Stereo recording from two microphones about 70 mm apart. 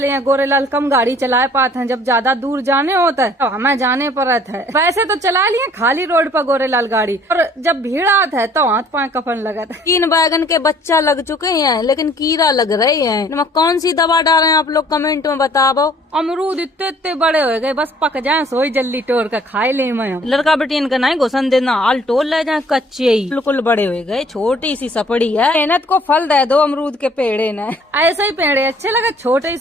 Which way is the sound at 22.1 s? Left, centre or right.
Centre.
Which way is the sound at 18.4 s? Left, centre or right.
Right.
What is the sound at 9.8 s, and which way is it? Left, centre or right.
A woman's voice, left.